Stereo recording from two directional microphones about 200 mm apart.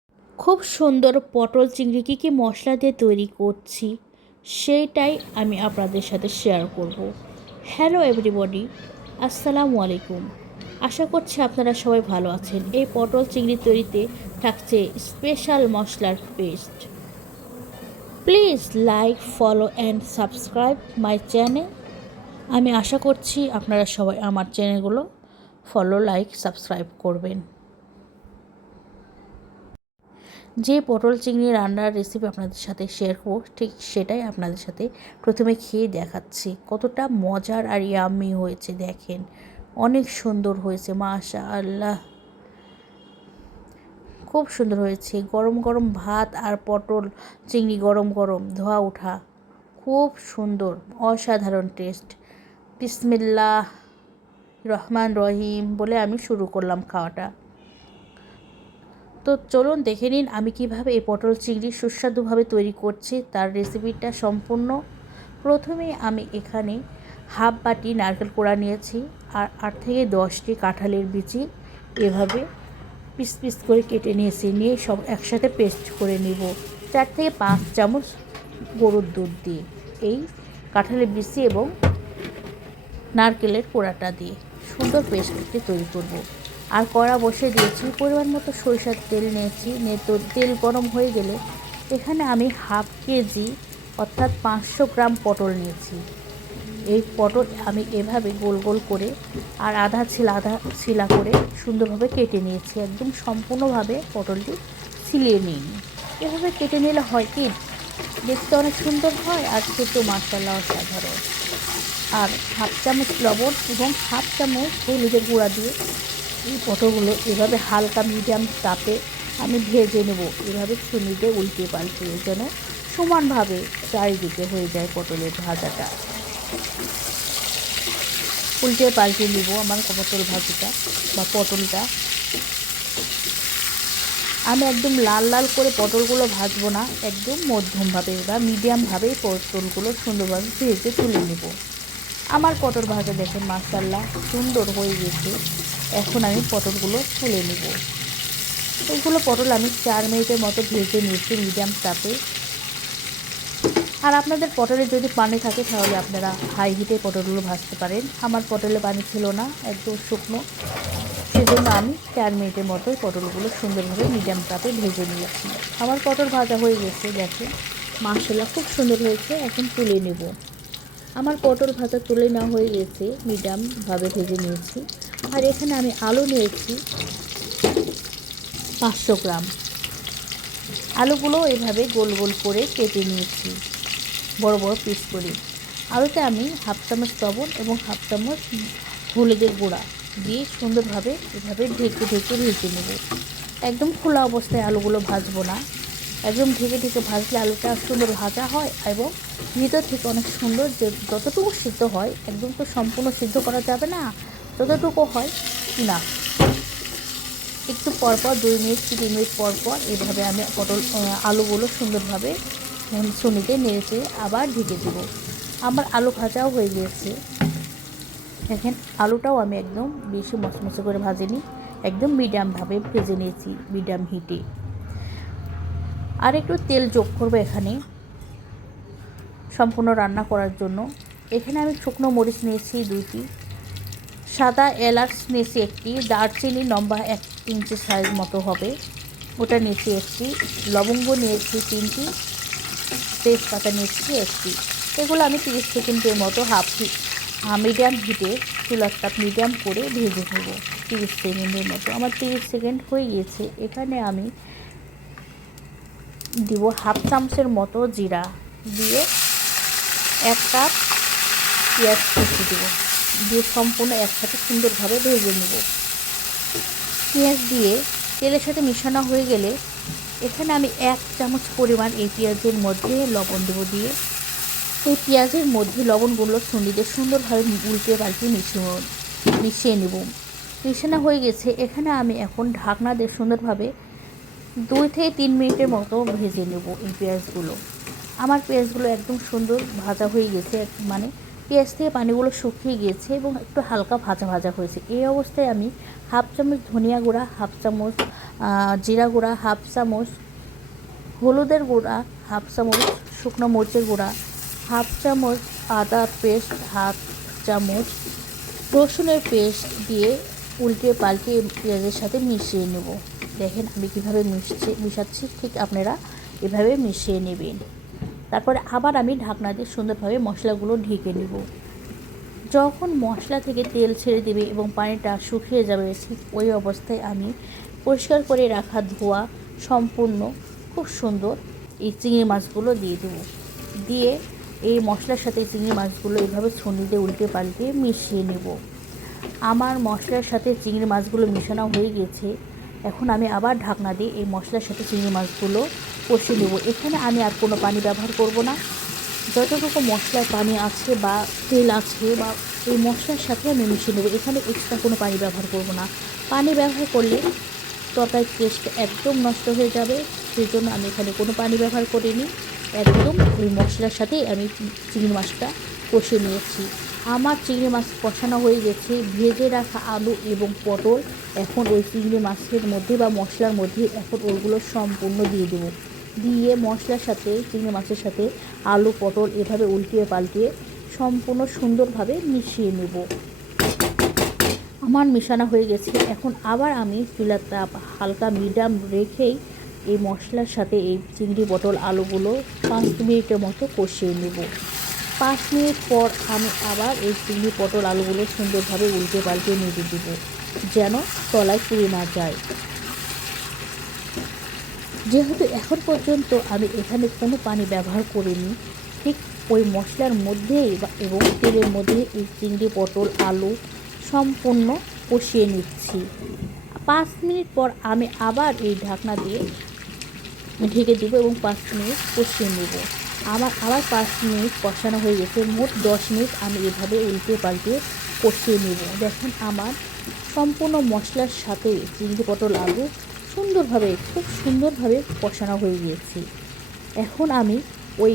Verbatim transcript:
খুব সুন্দর পটল চিংড়ি কী কী মশলা দিয়ে তৈরি করছি সেইটাই আমি আপনাদের সাথে শেয়ার করব। হ্যালো এভরিবডি, আসসালামু আলাইকুম। আশা করছি আপনারা সবাই ভালো আছেন। এই পটল চিংড়ি তৈরিতে থাকছে স্পেশাল মশলার paste. Please like, follow and subscribe my channel. আমি আশা করছি আপনারা সবাই আমার চ্যানেলগুলো ফলো, লাইক, সাবস্ক্রাইব করবেন। যে পটল চিংড়ি রান্নার রেসিপি আপনাদের সাথে শেয়ার করব, ঠিক সেটাই আপনাদের সাথে প্রথমে খেয়ে দেখাচ্ছি। কতটা মজার আর ইয়াম্মি হয়েছে দেখেন, অনেক সুন্দর হয়েছে মাশাআল্লাহ, খুব সুন্দর হয়েছে। গরম গরম ভাত আর পটল চিংড়ি গরম গরম ধোয়া ওঠা, খুব সুন্দর, অসাধারণ টেস্ট। বিসমিল্লাহ রহমান রহিম বলে আমি শুরু করলাম খাওয়াটা। তো চলুন দেখে নিন আমি কিভাবে এই পটল চিংড়ি সুস্বাদুভাবে তৈরি করছি, তার রেসিপিটা সম্পূর্ণ। প্রথমে আমি এখানে হাফ বাটি নারকেল কোড়া নিয়েছি আর আট থেকে দশটি কাঁঠালের বিচি এভাবে পিস পিস করে কেটে নিয়েছি, নিয়ে সব একসাথে পেস্ট করে নিব। চার থেকে পাঁচ চামচ গরুর দুধ দিয়ে, এই কাঁঠালের বিচি এবং নারকেলের কোড়াটা দিয়ে সুন্দর পেস্টটি তৈরি করব। আর কড়া বসে দিয়েছি, পরিমাণ মতো সরিষার তেল নিয়েছি। নিয়ে তো তেল গরম হয়ে গেলে এখানে আমি হাফ কেজি অর্থাৎ পাঁচশো গ্রাম পটল নিয়েছি। এই পটল আমি এভাবে গোল গোল করে আর আধা ছিলা আধা ছিলা করে সুন্দরভাবে কেটে নিয়েছি। একদম সম্পূর্ণভাবে পটলটি ছিলিয়ে নিইনি। এভাবে কেটে নিলে হয় কি, দেখতে অনেক সুন্দর হয় আর খেতে মাশাআল্লাহ অসাধারণ। আর হাফ চামচ লবণ এবং হাফ চামচ হলুদের গুঁড়া দিয়ে এই পটলগুলো এভাবে হালকা মিডিয়াম তাপে আমি ভেজে নেব। এভাবে ছুনিতে উল্টে পাল্টে যেন সমানভাবে চারিদিকে হয়ে যায় পটলের ভাজাটা। উল্টে পাল্টে নিব আমার পটল ভাজিটা বা পটলটা। আমি একদম লাল লাল করে পটলগুলো ভাজবো না, একদম মধ্যমভাবে বা মিডিয়ামভাবে পটলগুলো সুন্দরভাবে ভেজে তুলে নেব। আমার পটল ভাজা দেখেন মাশাআল্লাহ সুন্দর হয়ে গেছে। এখন আমি পটলগুলো তুলে নেব। এইগুলো পটল আমি চার মিনিটের মতো ভেজে নিয়েছি মিডিয়াম তাপে। আর আপনাদের পটলে যদি পানি থাকে তাহলে আপনারা হাই হিটে পটলগুলো ভাজতে পারেন। আমার পটলে পানি ছিল না, একদম শুকনো, সেজন্য আমি চার মিনিটের মতোই পটলগুলো সুন্দরভাবে মিডিয়াম তাপে ভেজে নিয়েছি। আমার পটল ভাজা হয়ে গেছে দেখেন মাশাআল্লাহ, খুব সুন্দর হয়েছে। এখন তুলে নেব। আমার পটল ভাজা তুলে নেওয়া হয়ে গেছে, মিডিয়ামভাবে ভেজে নিয়েছি। আর এখানে আমি আলু নিয়েছি পাঁচশো গ্রাম। আলুগুলো এভাবে গোল গোল করে কেটে নিয়েছি বড় বড় পিস করে। আলুতে আমি হাফ চামচ লবণ এবং হাফ চামচ হলুদের গুঁড়া দিয়ে সুন্দরভাবে এভাবে ঢেকে ঢেকে ভেজে নেব। একদম খোলা অবস্থায় আলুগুলো ভাজবো না, একদম ঢেকে ঢেকে ভাজলে আলুটা সুন্দর ভাজা হয় এবং ভিতর থেকে অনেক সুন্দর, যে যতটুকু সিদ্ধ হয়, একদম তো সম্পূর্ণ সিদ্ধ করা যাবে না, যতটুকু হয় না। একটু পরপর দুই মিনিট কি তিন মিনিট পরপর এভাবে আমি পটল আলুগুলো সুন্দরভাবে ছুনিতে নেড়েছে আবার ঢেকে দেব। আমার আলু ভাজাও হয়ে গিয়েছে দেখেন। আলুটাও আমি একদম বেশি মচমচে করে ভাজিনি, একদম মিডিয়ামভাবে ভেজে নিয়েছি মিডিয়াম হিটে। আর একটু তেল যোগ করবো এখানে। সম্পূর্ণ রান্না করার জন্য। এখানে আমি শুকনো মরিচ নিয়েছি দুইটি, সাদা এলাচ নিয়েছি একটি, দারচিনি লম্বা এক ইঞ্চি সাইজ মতো হবে ওটা নিয়েছি একটি, লবঙ্গ নিয়েছি তিনটি, তেজপাতা নিয়েছি একটি। এগুলো আমি তিরিশ সেকেন্ডের মতো হাফ মিডিয়াম হিটে চুলার তাপ মিডিয়াম করে ভেজে নেব তিরিশ সেকেন্ডের মতো। আমার তিরিশ সেকেন্ড হয়ে গিয়েছে। এখানে আমি দিব হাফ চামচের মতো জিরা দিয়ে এক কাপ পেঁয়াজ কুচি দেবো, দিয়ে সম্পূর্ণ একসাথে সুন্দরভাবে ভেজে নেব। পেঁয়াজ দিয়ে তেলের সাথে মিশানো হয়ে গেলে এখানে আমি এক চামচ পরিমাণ এই পেঁয়াজের মধ্যে লবণ দেবো, দিয়ে এই পেঁয়াজের মধ্যে লবণগুলো ছুঁড়ি দিয়ে সুন্দরভাবে উল্টে পাল্টে মিশিয়ে মিশিয়ে নেব। মিশানো হয়ে গেছে। এখানে আমি এখন ঢাকনা দিয়ে সুন্দরভাবে দুই থেকে তিন মিনিটের মতো ভেজে নেব এই পেঁয়াজগুলো। আমার পেঁয়াজগুলো একদম সুন্দর ভাজা হয়ে গেছে, মানে পেঁয়াজ থেকে পানিগুলো শুকিয়ে গিয়েছে এবং একটু হালকা ভাজা ভাজা হয়েছে। এই অবস্থায় আমি হাফ চামচ ধনিয়া গুঁড়া, হাফ চামচ জিরা গুঁড়া, হাফ চামচ হলুদের গুঁড়া, হাফ চামচ শুকনো মরিচের গুঁড়া, হাফ চামচ আদা পেস্ট, হাফ চামচ রসুনের পেস্ট দিয়ে উল্টে পাল্টে পেঁয়াজের সাথে মিশিয়ে নেব। দেখেন আমি কীভাবে মিশছে মিশাচ্ছি, ঠিক আপনারা এভাবে মিশিয়ে নেবেন। তারপরে আবার আমি ঢাকনা দিয়ে সুন্দরভাবে মশলাগুলো ঢেকে নেব। যখন মশলা থেকে তেল ছেড়ে দেবে এবং পানিটা শুকিয়ে যাবে, ঠিক ওই অবস্থায় আমি পরিষ্কার করে রাখা ধোয়া সম্পূর্ণ খুব সুন্দর এই চিংড়ি মাছগুলো দিয়ে দেবো। দিয়ে এই মশলার সাথে চিংড়ি মাছগুলো এইভাবে ছুরি দিয়ে উল্টে পাল্টে মিশিয়ে নেব। আমার মশলার সাথে চিংড়ি মাছগুলো মিশানো হয়ে গেছে। এখন আমি আবার ঢাকনা দিয়ে এই মশলার সাথে চিংড়ি মাছগুলো কষিয়ে নেব। এখানে আমি আর কোনো পানি ব্যবহার করব না। যতটুকু মশলায় পানি আছে বা তেল আছে বা এই মশলার সাথে আমি মিশিয়ে নেব। এখানে এক্সট্রা কোনো পানি ব্যবহার করব না। পানি ব্যবহার করলে তরকারির টেস্ট একদম নষ্ট হয়ে যাবে, সেই জন্য আমি এখানে কোনো পানি ব্যবহার করিনি। একদম ওই মশলার সাথেই আমি চিংড়ি মাছটা কষে নিয়েছি। আমার চিংড়ি মাছ কষানো হয়ে গেছে। ভেজে রাখা আলু এবং পটল এখন ওই চিংড়ি মাছের মধ্যে বা মশলার মধ্যে এখন ওইগুলো সম্পূর্ণ দিয়ে দেবো। দিয়ে মশলার সাথে চিংড়ি মাছের সাথে আলু পটল এভাবে উল্টিয়ে পাল্টিয়ে সম্পূর্ণ সুন্দরভাবে মিশিয়ে নেব। আমার মেশানো হয়ে গেছে। এখন আবার আমি চুলার তাপ হালকা মিডিয়াম রেখেই এই মশলার সাথে এই চিংড়ি পটল আলুগুলো পাঁচ মিনিটের মতো কষিয়ে নেব। পাঁচ মিনিট পর আমি আবার এই চিংড়ি পটল আলুগুলো সুন্দরভাবে উল্টে পাল্টে নেড়ে দেব, যেন তলায় পুড়ে না যায়। যেহেতু এখন পর্যন্ত আমি এখানে কোনো পানি ব্যবহার করিনি, ঠিক ওই মশলার মধ্যেই এবং তেলের মধ্যে এই চিংড়ি পটল আলু সম্পূর্ণ কষিয়ে নিচ্ছি। পাঁচ মিনিট পর আমি আবার এই ঢাকনা দিয়ে ঢেকে দেবো এবং পাঁচ মিনিট কষিয়ে নেব। আমার আবার পাঁচ মিনিট কষানো হয়ে গেছে। মোট দশ মিনিট আমি এভাবে উল্টে পাল্টে কষিয়ে নেব। দেখেন আমার সম্পূর্ণ মশলার সাথে চিংড়ি পটল আলু সুন্দরভাবে খুব সুন্দরভাবে কষানো হয়ে গিয়েছে। এখন আমি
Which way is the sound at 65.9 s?
5° left (ahead or behind).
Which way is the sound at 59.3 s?
Centre (ahead or behind).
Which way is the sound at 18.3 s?
40° right (ahead or behind).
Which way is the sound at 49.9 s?
15° right (ahead or behind).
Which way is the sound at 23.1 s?
30° right (ahead or behind).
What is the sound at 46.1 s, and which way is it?
A woman's voice, centre (ahead or behind).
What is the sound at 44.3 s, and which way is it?
Speech, 15° right (ahead or behind).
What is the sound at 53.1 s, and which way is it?
A woman's voice, 5° left (ahead or behind).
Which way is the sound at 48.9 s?
Centre (ahead or behind).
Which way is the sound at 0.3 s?
30° right (ahead or behind).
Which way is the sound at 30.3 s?
5° right (ahead or behind).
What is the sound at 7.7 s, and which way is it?
A woman's voice, 35° right (ahead or behind).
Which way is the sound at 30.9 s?
Centre (ahead or behind).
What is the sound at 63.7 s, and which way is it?
Speech, 15° right (ahead or behind).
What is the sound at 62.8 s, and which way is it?
A woman's voice, 5° left (ahead or behind).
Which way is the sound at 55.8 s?
5° left (ahead or behind).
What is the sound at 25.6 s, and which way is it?
A woman's voice, 5° left (ahead or behind).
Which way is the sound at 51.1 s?
5° left (ahead or behind).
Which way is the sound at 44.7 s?
5° left (ahead or behind).